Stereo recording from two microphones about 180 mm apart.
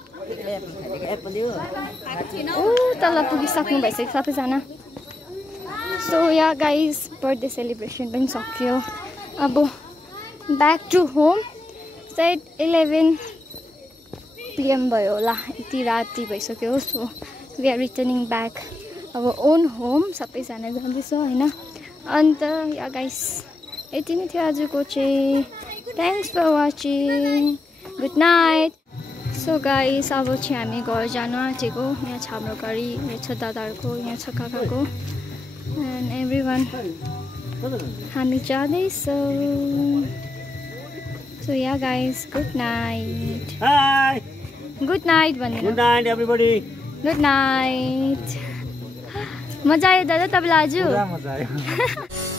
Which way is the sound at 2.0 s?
50° left (ahead or behind).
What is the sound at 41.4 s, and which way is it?
Speech, centre (ahead or behind).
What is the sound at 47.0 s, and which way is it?
Speech, centre (ahead or behind).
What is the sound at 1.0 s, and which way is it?
Speech, 30° left (ahead or behind).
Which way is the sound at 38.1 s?
10° left (ahead or behind).